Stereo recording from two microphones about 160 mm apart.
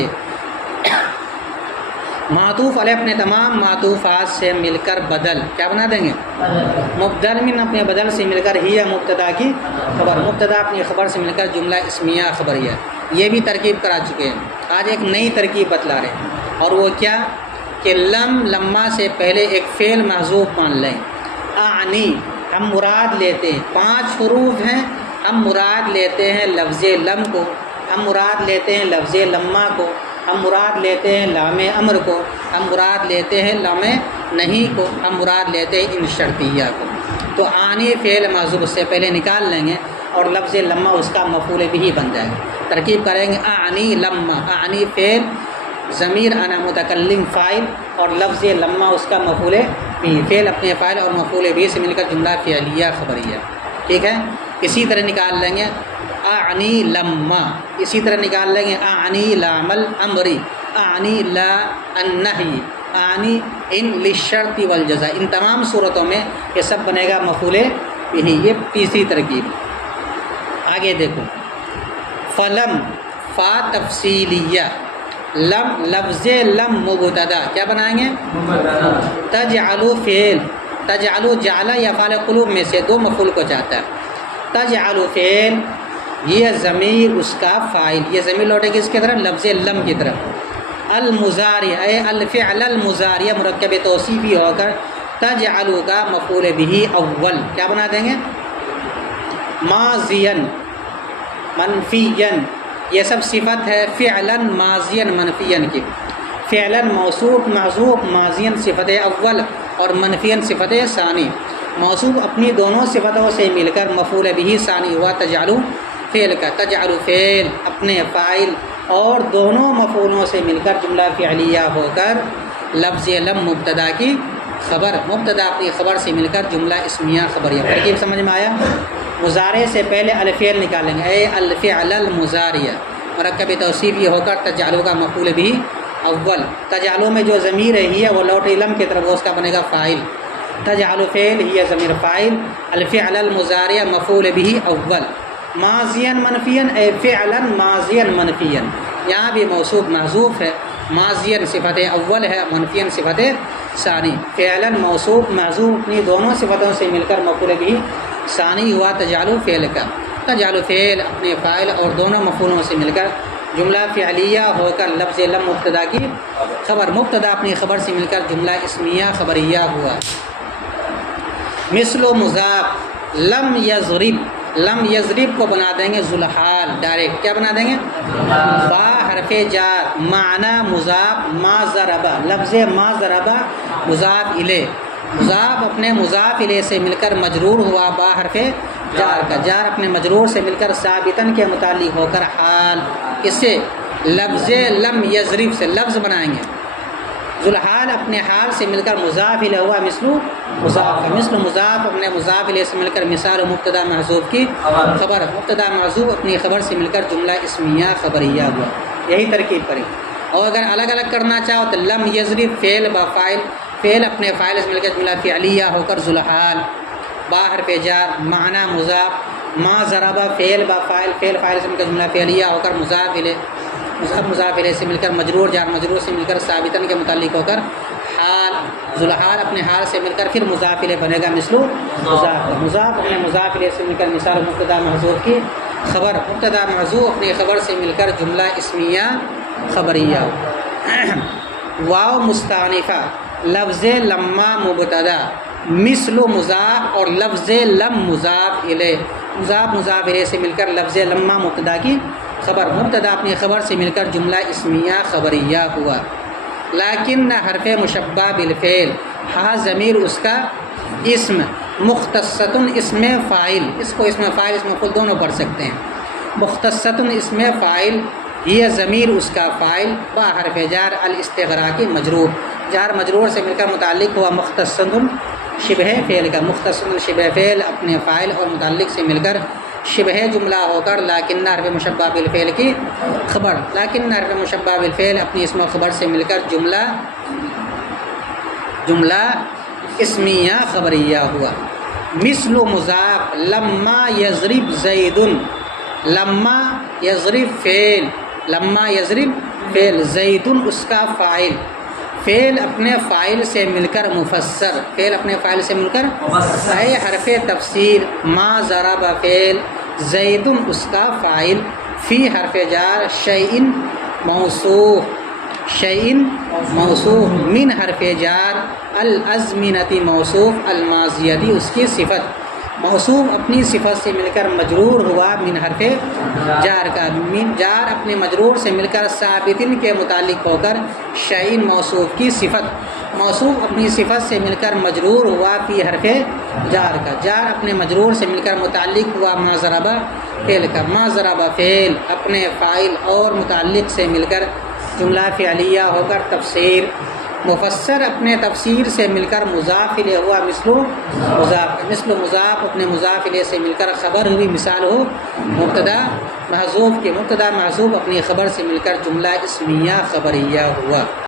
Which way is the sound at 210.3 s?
60° right (ahead or behind).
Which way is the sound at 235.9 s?
65° right (ahead or behind).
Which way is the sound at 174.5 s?
65° right (ahead or behind).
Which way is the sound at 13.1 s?
60° right (ahead or behind).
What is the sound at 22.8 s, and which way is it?
A man's voice, 60° right (ahead or behind).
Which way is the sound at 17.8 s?
75° right (ahead or behind).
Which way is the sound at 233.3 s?
65° right (ahead or behind).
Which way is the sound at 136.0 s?
70° right (ahead or behind).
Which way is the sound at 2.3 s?
65° right (ahead or behind).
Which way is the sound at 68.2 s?
65° right (ahead or behind).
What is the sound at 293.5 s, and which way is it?
Speech, 65° right (ahead or behind).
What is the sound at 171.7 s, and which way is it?
Speech, 60° right (ahead or behind).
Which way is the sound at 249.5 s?
60° right (ahead or behind).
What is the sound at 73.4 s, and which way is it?
Speech, 70° right (ahead or behind).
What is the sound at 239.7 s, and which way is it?
A man's voice, 55° right (ahead or behind).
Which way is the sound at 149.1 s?
75° right (ahead or behind).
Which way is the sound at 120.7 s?
60° right (ahead or behind).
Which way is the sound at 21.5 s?
65° right (ahead or behind).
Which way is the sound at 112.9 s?
60° right (ahead or behind).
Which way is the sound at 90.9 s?
60° right (ahead or behind).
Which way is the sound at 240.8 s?
70° right (ahead or behind).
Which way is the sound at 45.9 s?
70° right (ahead or behind).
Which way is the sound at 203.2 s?
65° right (ahead or behind).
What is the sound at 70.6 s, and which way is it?
A man's voice, 60° right (ahead or behind).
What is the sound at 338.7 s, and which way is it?
A man's voice, 70° right (ahead or behind).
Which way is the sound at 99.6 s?
65° right (ahead or behind).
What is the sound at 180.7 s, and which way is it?
A man's voice, 65° right (ahead or behind).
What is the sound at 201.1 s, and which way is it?
Speech, 65° right (ahead or behind).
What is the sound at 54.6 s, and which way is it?
Speech, 60° right (ahead or behind).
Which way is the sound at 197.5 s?
60° right (ahead or behind).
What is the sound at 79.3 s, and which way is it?
Speech, 70° right (ahead or behind).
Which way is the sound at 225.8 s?
65° right (ahead or behind).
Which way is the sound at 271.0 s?
65° right (ahead or behind).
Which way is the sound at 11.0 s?
65° right (ahead or behind).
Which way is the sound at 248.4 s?
70° right (ahead or behind).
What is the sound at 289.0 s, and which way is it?
Speech, 60° right (ahead or behind).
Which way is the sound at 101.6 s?
60° right (ahead or behind).